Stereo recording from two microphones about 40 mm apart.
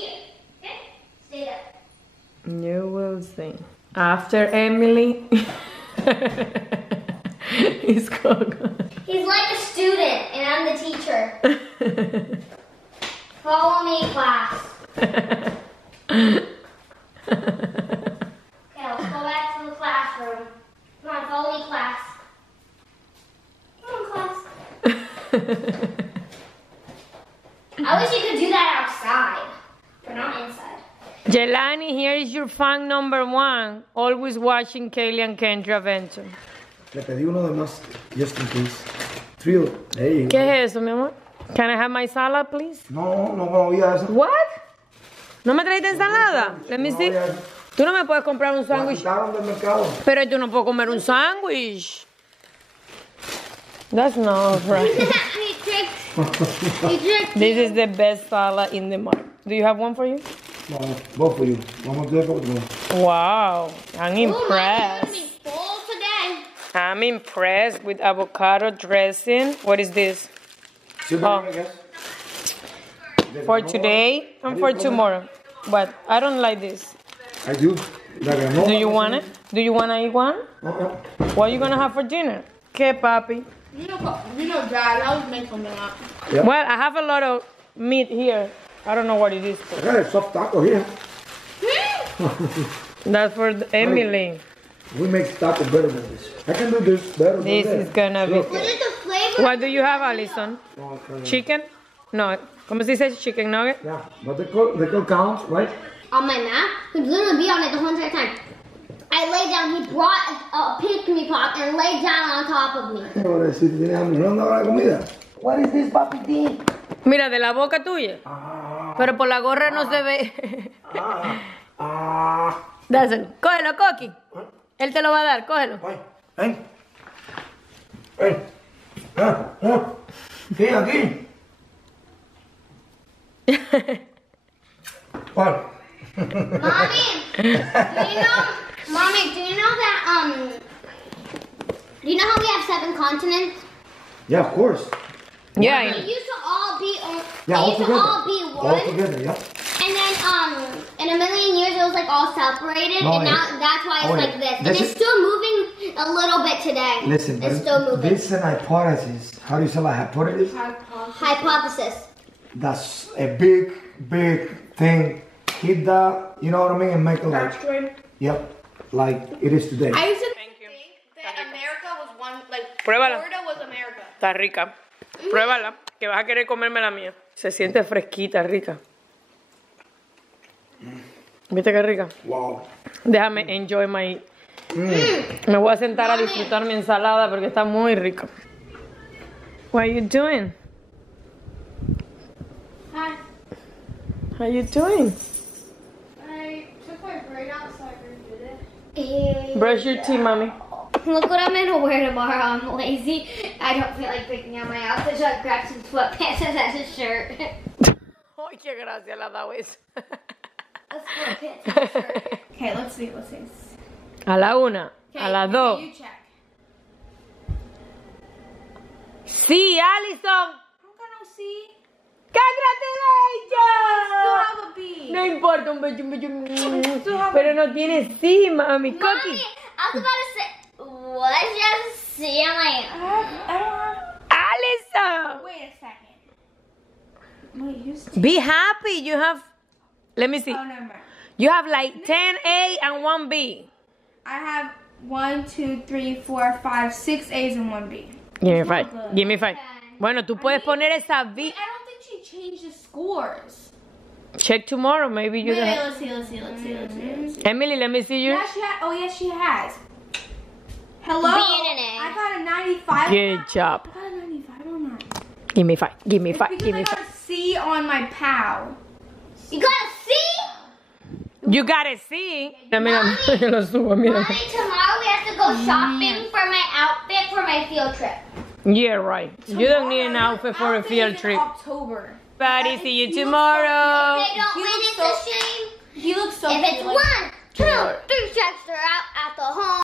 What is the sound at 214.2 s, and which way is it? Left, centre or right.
A woman's voice, right.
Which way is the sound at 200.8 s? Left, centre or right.
Centre.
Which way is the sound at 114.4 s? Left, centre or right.
Right.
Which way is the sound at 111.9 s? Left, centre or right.
Centre.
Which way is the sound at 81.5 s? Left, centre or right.
Right.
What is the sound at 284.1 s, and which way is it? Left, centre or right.
A child's voice, centre.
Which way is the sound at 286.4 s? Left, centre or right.
Centre.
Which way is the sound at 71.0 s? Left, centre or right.
Centre.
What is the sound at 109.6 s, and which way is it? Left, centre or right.
A child's voice, centre.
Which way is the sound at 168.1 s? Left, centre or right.
Centre.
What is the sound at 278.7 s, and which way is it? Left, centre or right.
Speech, left.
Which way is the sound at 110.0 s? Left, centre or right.
Centre.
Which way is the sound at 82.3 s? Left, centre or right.
Centre.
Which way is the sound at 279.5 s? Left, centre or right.
Centre.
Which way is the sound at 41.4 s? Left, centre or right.
Centre.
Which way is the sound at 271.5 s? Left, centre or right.
Right.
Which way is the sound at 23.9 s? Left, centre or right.
Centre.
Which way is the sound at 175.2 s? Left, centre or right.
Centre.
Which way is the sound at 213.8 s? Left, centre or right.
Right.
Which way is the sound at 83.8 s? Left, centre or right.
Right.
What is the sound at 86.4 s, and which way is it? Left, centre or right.
A woman's voice, centre.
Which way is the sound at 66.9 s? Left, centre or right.
Right.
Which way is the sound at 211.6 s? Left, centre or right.
Right.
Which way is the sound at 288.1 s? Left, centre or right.
Left.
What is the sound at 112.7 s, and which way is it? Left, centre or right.
A woman's voice, centre.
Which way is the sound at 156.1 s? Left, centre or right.
Centre.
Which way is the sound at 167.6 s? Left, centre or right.
Centre.